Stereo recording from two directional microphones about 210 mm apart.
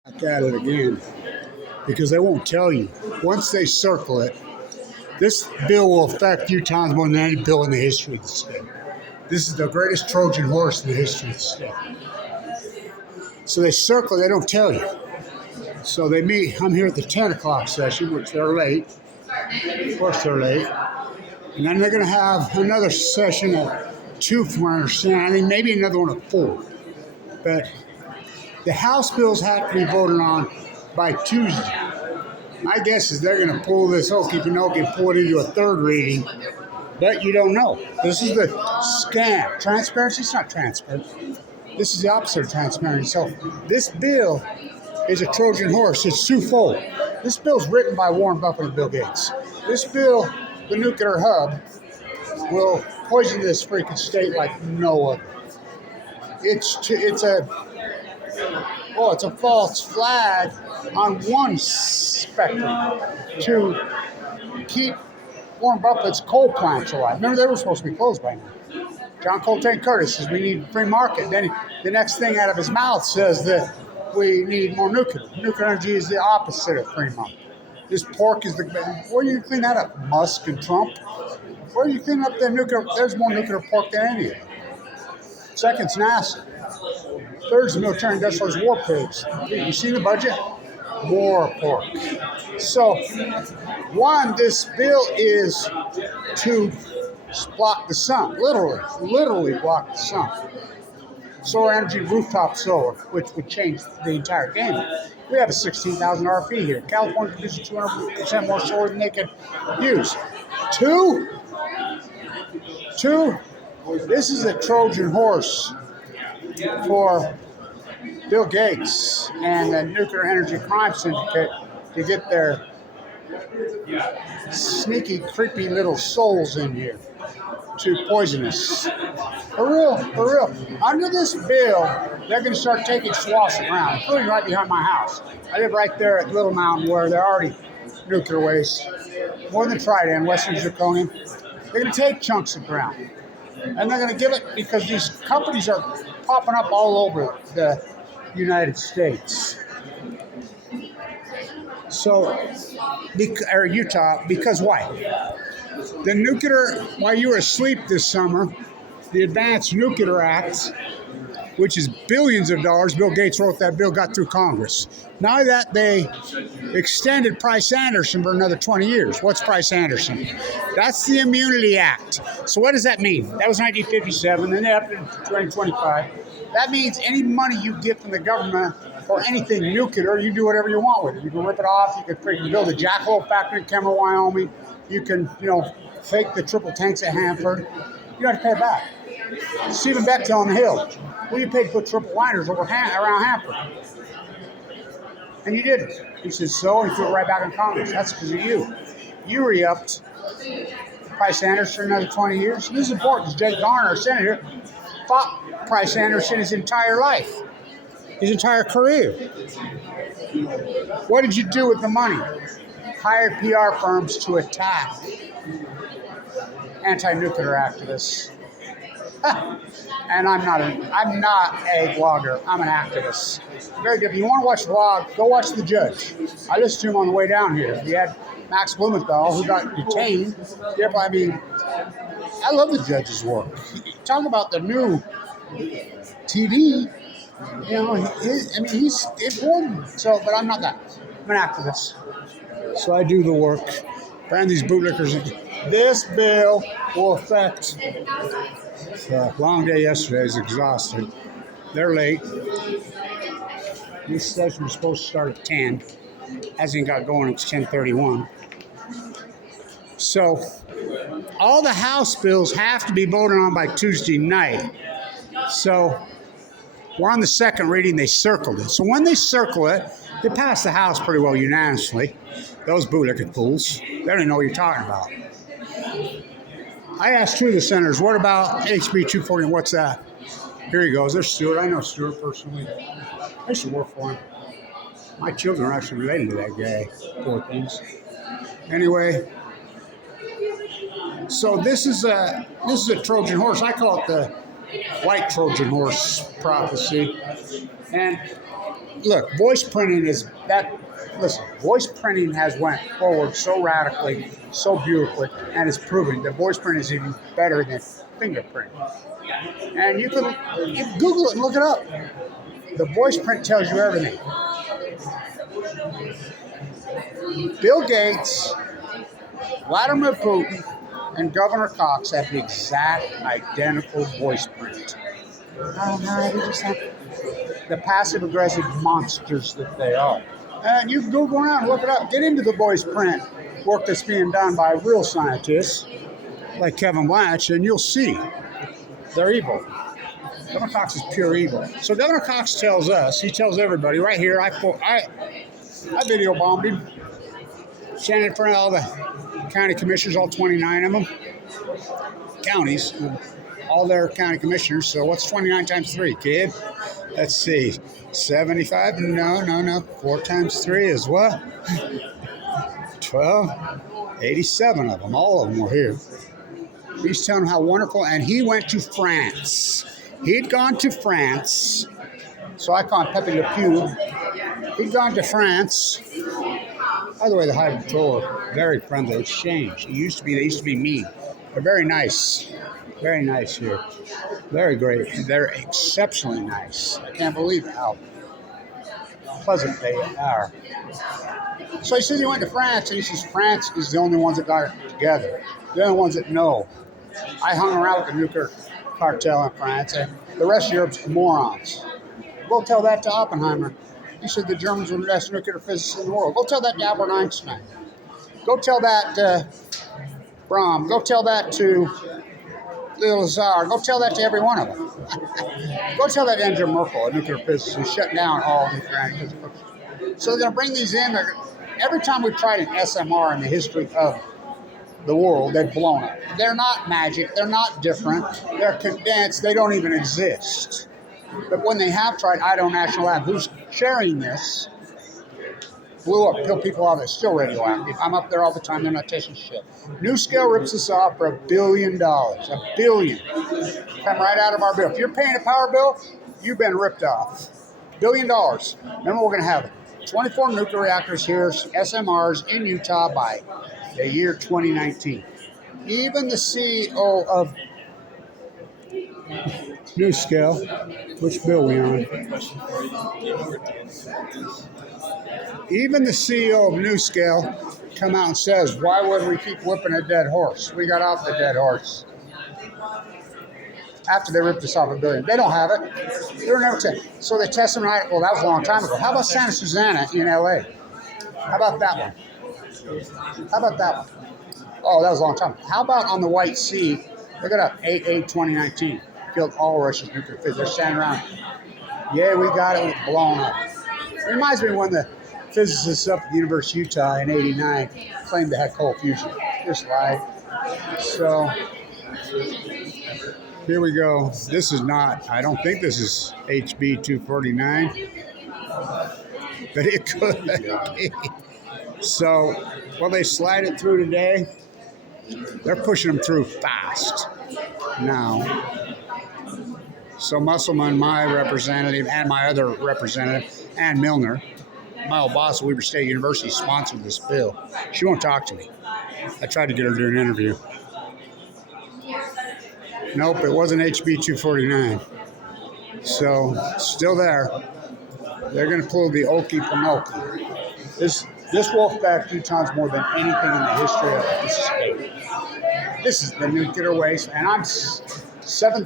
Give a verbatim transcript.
Back at it again because they won't tell you. Once they circle it, this bill will affect Utahns more than any bill in the history of the state. This is the greatest Trojan horse in the history of the state. So they circle, they don't tell you. So they meet, I'm here at the ten o'clock session, which they're late. Of course they're late. And then they're going to have another session at two, from what I understand. I think maybe another one at four. But the House bills have to be voted on by Tuesday. My guess is they're going to pull this okey-dokey and pull it into a third reading, but you don't know. This is the scam. Transparency is not transparent. This is the opposite of transparency. So this bill is a Trojan horse. It's twofold. This bill is written by Warren Buffett and Bill Gates. This bill, the nuclear hub, will poison this freaking state like no other. It's t- it's a oh, it's a false flag on one spectrum to keep Warren Buffett's coal plants alive. Remember, they were supposed to be closed by now. John Coltrane Curtis says we need free market. Then the next thing out of his mouth says that we need more nuclear. Nuclear energy is the opposite of free market. This pork is the... Where do you clean that up? Musk and Trump? Where do you clean up the nuclear... There's more nuclear pork than any of it. Second's NASA. Third's the military industrial war pigs. You see the budget? More pork. So, one, this bill is to block the sun. Literally, literally block the sun. Solar energy, rooftop solar, which would change the entire game. We have a sixteen thousand R P here. California produces two hundred percent more solar than they could use. Two, two, this is a Trojan horse for Bill Gates and the Nuclear Energy Crime Syndicate to get their sneaky, creepy little souls in here to poison us. For real, for real. Under this bill, they're going to start taking swaths of ground, including right behind my house. I live right there at Little Mountain where they're already nuclear waste. More than Trident, Western Zirconium. They're going to take chunks of ground. And they're going to give it because these companies are popping up all over the United States. So, or Utah, because why? The nuclear, while you were asleep this summer, the Advanced Nuclear Act, which is billions of dollars, Bill Gates wrote that bill, got through Congress. Now that they extended Price-Anderson for another twenty years. What's Price-Anderson? That's the Immunity Act. So what does that mean? That was nineteen fifty-seven, then they upped it to twenty twenty-five. That means any money you get from the government for anything nuclear, you do whatever you want with it. You can rip it off, you can freaking build a Jackalope factory in Kemmer, Wyoming. You can, you know, fake the triple tanks at Hanford. You don't have to pay it back. Stephen Bechtel on the Hill. Well, you paid to put triple liners over Han- around Hanford. And you didn't. He says so, and he threw it right back in Congress. That's because of you. You re-upped Price-Anderson for another twenty years. And this is important, because Jake Garner, our senator, fought Price-Anderson his entire life, his entire career. What did you do with the money? Hired P R firms to attack anti-nuclear activists. And I'm not a, I'm not a blogger. I'm an activist. Very good. If you want to watch the vlog, go watch The Judge. I listened to him on the way down here. He had Max Blumenthal, who got detained. I mean, I love The Judge's work. Talk about the new T V. You know, his, I mean, he's important. So, but I'm not that. I'm an activist. So I do the work. Brand these bootlickers. This bill will affect. Uh, long day yesterday. Is exhausted. They're late. This session was supposed to start at ten. Hasn't got going. It's ten thirty-one. So all the House bills have to be voted on by Tuesday night. So we're on the second reading. They circled it. So when they circle it, they pass the House pretty well unanimously. Those bootlicker fools. They don't even know what you're talking about. I asked two of the senators, what about H B two forty? What's that? Here he goes. There's Stewart. I know Stewart personally. I used to work for him. My children are actually related to that guy. Poor things. Anyway, So this is a this is a Trojan horse. I call it the white Trojan horse prophecy. And look, voice printing is that. Listen, voice printing has went forward so radically, so beautifully, and it's proving that voice print is even better than fingerprint. And you can, you can Google it and look it up. The voice print tells you everything. Bill Gates, Vladimir Putin, and Governor Cox have the exact identical voice print. Oh, no, they just have the passive-aggressive monsters that they are. And you can Google around, look it up, get into the voice print work that's being done by real scientists like Kevin Blanch, and you'll see they're evil. Governor Cox is pure evil. So Governor Cox tells us, he tells everybody right here, I I, I video bombed him, standing in front of all the county commissioners, all twenty-nine of them, counties, all their county commissioners. So what's twenty-nine times three, kid? Let's see, seventy-five? No, no, no. Four times three is what? twelve. eighty-seven of them. All of them were here. He's telling them how wonderful. And he went to France. He'd gone to France. So I call him Pepe Le Pew. He'd gone to France. By the way, the Highway Patrol are very friendly. It's changed. It used to be, they used to be mean. They're very nice. Very nice here. Very great. They're exceptionally nice. I can't believe how pleasant they are. So he says he went to France, and he says France is the only ones that got it together. They're the only ones that know. I hung around with the nuclear cartel in France, and the rest of Europe's morons. Go tell that to Oppenheimer. He said the Germans were the best nuclear physicists in the world. Go tell that to Albert Einstein. Go tell that to Brahm. Go tell that to Leo Lazar. Go tell that to every one of them. Go tell that to Angela Merkel, a nuclear physicist who shut down all nuclear energy. So they're going to bring these in. They're, every time we've tried an S M R in the history of the world, they've blown up. They're not magic. They're not different. They're condensed. They don't even exist. But when they have tried, Idaho National Lab, who's sharing this, blew up, killed people off. It's still radioactive. I'm up there all the time. They're not testing shit. NuScale rips us off for a billion dollars. A billion. Come right out of our bill. If you're paying a power bill, you've been ripped off. Billion dollars. Remember, we're going to have twenty-four nuclear reactors here, S M Rs, in Utah by the year twenty nineteen. Even the C E O of NuScale, which bill we on? Even the C E O of NuScale come out and says, why would we keep whipping a dead horse? We got off the dead horse. After they ripped us off a billion. They don't have it. They don't ever test. So they test them right. Well, that was a long time ago. How about Santa Susana in L A? How about that one? How about that one? Oh, that was a long time. How about on the White Sea? Look it up. eight eight twenty nineteen. Killed all Russia's nuclear physicists. They're standing around. Yeah, we got it. It was blown up. It reminds me of when the physicists up at the University of Utah in eighty-nine claimed they had cold fusion. Just lied. So here we go. This is not, I don't think this is H B two forty-nine, but it could be. So, well, they slide it through today. They're pushing them through fast now. So Musselman, my representative, and my other representative, Ann Milner, my old boss at Weber State University, sponsored this bill. She won't talk to me. I tried to get her to do an interview. Nope, it wasn't H B two forty-nine. So, still there. They're going to pull the Okie Pinokie. This this Wolfpack Teutons more than anything in the history of this state. This is the nuclear waste, and I'm seven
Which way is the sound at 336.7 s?
60° right (ahead or behind).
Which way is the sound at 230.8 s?
20° right (ahead or behind).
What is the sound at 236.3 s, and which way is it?
A man's voice, 20° right (ahead or behind).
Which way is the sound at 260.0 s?
60° right (ahead or behind).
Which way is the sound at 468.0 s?
45° right (ahead or behind).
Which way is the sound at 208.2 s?
45° right (ahead or behind).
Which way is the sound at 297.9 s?
55° right (ahead or behind).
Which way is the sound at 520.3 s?
55° right (ahead or behind).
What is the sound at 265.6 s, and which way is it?
Speech, 60° right (ahead or behind).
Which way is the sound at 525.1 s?
60° right (ahead or behind).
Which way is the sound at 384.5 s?
60° right (ahead or behind).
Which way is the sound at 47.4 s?
20° right (ahead or behind).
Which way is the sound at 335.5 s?
35° right (ahead or behind).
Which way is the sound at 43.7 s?
25° right (ahead or behind).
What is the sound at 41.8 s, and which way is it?
A man's voice, 45° right (ahead or behind).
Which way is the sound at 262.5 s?
60° right (ahead or behind).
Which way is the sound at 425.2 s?
20° right (ahead or behind).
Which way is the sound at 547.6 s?
55° right (ahead or behind).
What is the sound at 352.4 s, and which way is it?
Speech, 55° right (ahead or behind).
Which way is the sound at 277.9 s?
60° right (ahead or behind).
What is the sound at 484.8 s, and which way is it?
A man's voice, 25° right (ahead or behind).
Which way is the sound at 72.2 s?
20° right (ahead or behind).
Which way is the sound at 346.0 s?
35° right (ahead or behind).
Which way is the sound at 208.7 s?
60° right (ahead or behind).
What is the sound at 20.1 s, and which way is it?
Speech, 40° right (ahead or behind).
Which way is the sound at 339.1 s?
40° right (ahead or behind).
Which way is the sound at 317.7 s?
25° right (ahead or behind).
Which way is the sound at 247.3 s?
60° right (ahead or behind).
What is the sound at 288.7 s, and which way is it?
Speech, 55° right (ahead or behind).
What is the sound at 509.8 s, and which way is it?
A man's voice, 55° right (ahead or behind).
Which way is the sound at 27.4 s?
45° right (ahead or behind).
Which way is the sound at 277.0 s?
40° right (ahead or behind).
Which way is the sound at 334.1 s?
15° right (ahead or behind).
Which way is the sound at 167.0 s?
55° right (ahead or behind).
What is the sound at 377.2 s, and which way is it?
Speech, 50° right (ahead or behind).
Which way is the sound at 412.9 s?
25° right (ahead or behind).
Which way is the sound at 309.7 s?
20° right (ahead or behind).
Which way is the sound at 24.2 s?
45° right (ahead or behind).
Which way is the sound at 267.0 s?
55° right (ahead or behind).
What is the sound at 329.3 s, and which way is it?
A man's voice, 10° right (ahead or behind).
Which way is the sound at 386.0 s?
35° right (ahead or behind).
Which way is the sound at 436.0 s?
25° right (ahead or behind).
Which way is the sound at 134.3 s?
20° right (ahead or behind).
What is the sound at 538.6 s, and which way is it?
Speech, 50° right (ahead or behind).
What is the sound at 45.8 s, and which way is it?
Speech, 60° right (ahead or behind).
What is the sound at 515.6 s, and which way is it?
A man's voice, 60° right (ahead or behind).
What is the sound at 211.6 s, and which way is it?
Speech, 25° right (ahead or behind).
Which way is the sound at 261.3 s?
60° right (ahead or behind).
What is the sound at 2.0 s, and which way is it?
Speech, 50° right (ahead or behind).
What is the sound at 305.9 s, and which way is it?
Speech, 15° right (ahead or behind).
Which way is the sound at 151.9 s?
60° right (ahead or behind).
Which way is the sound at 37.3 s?
65° right (ahead or behind).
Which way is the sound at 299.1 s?
45° right (ahead or behind).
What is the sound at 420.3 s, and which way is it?
A man's voice, 20° right (ahead or behind).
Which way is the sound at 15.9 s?
50° right (ahead or behind).